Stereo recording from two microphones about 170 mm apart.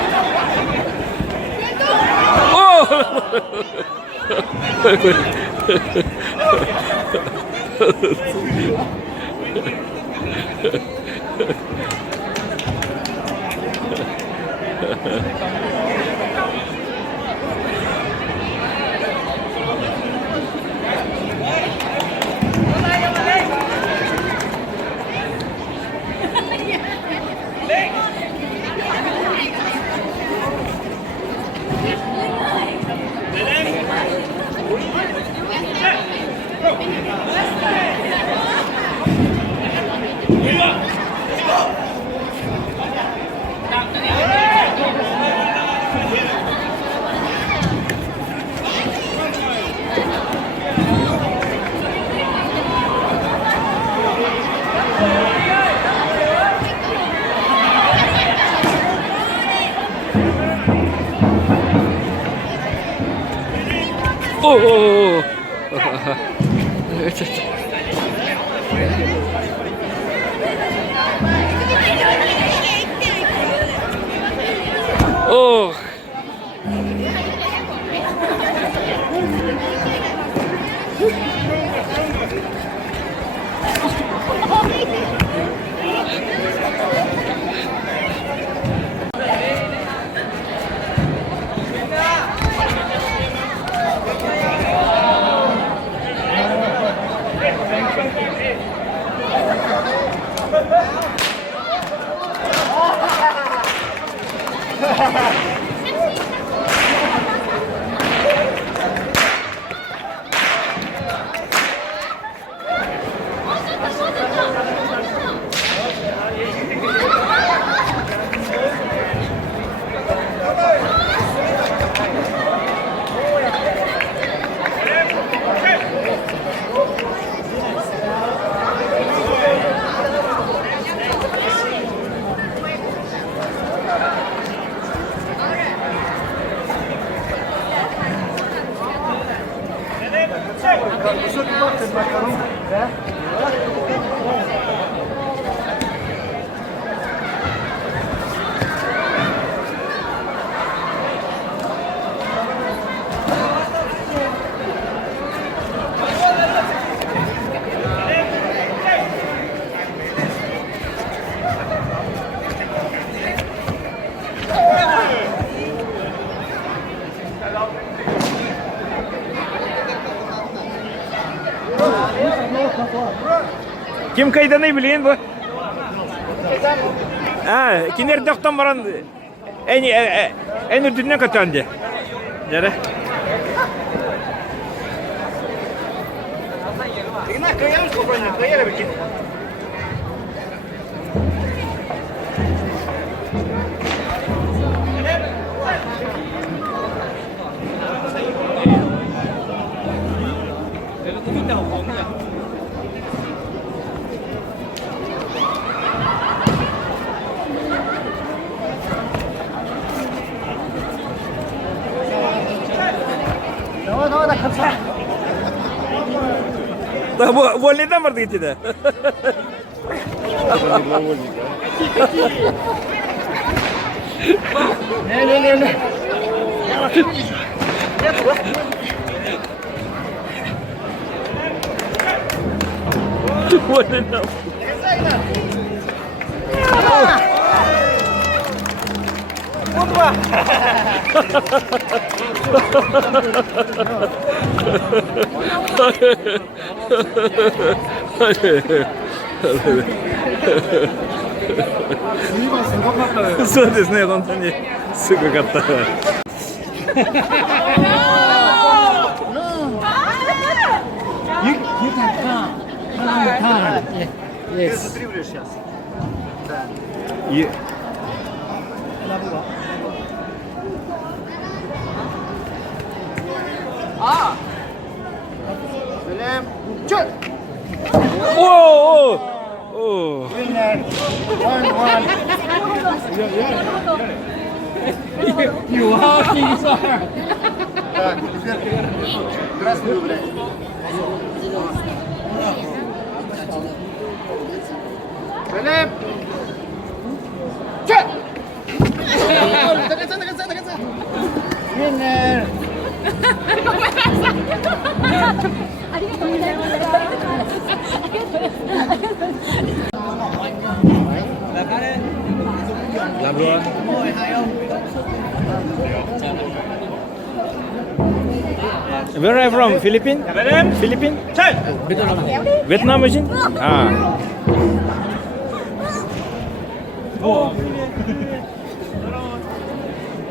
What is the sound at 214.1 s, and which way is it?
A man's voice, centre (ahead or behind).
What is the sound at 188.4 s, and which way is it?
Speech, 55° left (ahead or behind).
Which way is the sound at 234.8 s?
55° right (ahead or behind).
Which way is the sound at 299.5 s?
60° left (ahead or behind).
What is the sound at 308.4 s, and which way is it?
Chatter, 20° right (ahead or behind).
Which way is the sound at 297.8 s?
5° right (ahead or behind).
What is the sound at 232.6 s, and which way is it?
Music, 65° left (ahead or behind).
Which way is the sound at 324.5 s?
45° left (ahead or behind).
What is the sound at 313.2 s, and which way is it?
Chatter, 55° left (ahead or behind).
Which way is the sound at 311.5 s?
60° left (ahead or behind).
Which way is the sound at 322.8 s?
10° left (ahead or behind).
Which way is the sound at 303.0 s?
60° left (ahead or behind).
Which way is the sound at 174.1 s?
10° right (ahead or behind).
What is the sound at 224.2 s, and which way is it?
A man's voice, centre (ahead or behind).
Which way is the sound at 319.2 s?
5° left (ahead or behind).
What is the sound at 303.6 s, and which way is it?
Speech, centre (ahead or behind).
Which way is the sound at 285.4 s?
50° left (ahead or behind).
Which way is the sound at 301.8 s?
10° right (ahead or behind).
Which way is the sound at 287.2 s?
60° left (ahead or behind).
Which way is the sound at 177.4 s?
20° right (ahead or behind).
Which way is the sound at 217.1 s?
15° right (ahead or behind).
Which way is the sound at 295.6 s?
5° right (ahead or behind).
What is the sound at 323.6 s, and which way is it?
Speech, centre (ahead or behind).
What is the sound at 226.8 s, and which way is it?
Speech, centre (ahead or behind).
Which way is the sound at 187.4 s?
55° left (ahead or behind).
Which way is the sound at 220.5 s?
20° right (ahead or behind).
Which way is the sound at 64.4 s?
Centre (ahead or behind).